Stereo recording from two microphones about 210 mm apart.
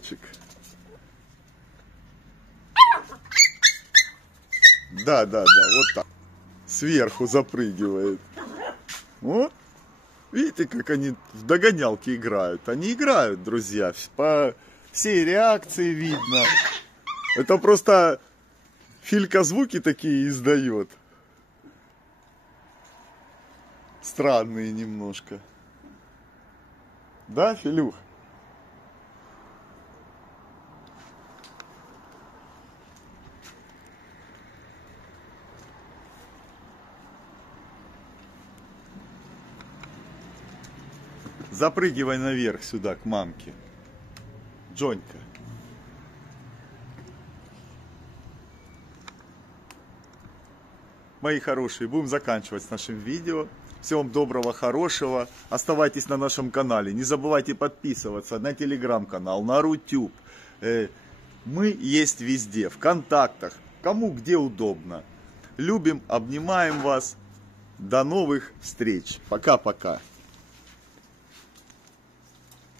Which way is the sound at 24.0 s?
Centre (ahead or behind).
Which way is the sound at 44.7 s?
5° left (ahead or behind).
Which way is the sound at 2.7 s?
Centre (ahead or behind).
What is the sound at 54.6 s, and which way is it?
A man's voice, centre (ahead or behind).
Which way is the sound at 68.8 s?
15° right (ahead or behind).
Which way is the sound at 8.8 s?
10° right (ahead or behind).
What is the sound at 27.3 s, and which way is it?
A man's voice, 10° right (ahead or behind).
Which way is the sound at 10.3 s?
Centre (ahead or behind).